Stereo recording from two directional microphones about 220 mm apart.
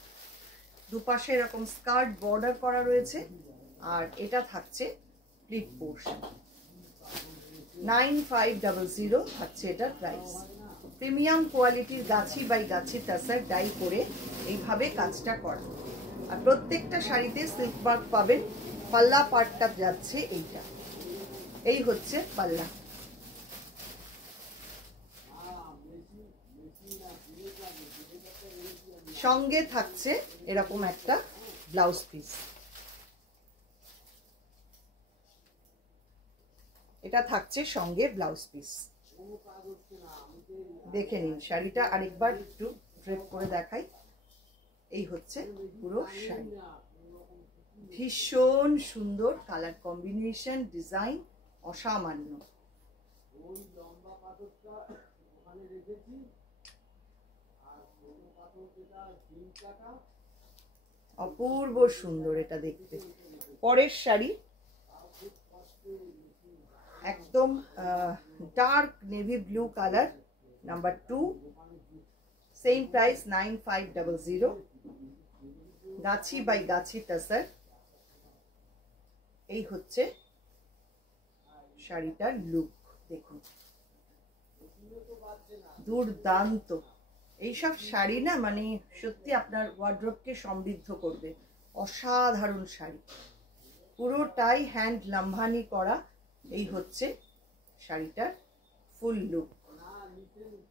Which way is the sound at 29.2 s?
15° right (ahead or behind).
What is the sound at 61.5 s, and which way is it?
Speech, 15° right (ahead or behind).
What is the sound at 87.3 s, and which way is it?
A woman's voice, 15° right (ahead or behind).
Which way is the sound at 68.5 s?
15° right (ahead or behind).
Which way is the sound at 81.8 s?
10° right (ahead or behind).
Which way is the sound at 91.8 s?
15° right (ahead or behind).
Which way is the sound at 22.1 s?
15° right (ahead or behind).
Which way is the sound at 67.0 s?
10° right (ahead or behind).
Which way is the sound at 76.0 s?
15° right (ahead or behind).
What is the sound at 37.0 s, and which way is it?
Speech, 25° right (ahead or behind).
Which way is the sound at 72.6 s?
15° right (ahead or behind).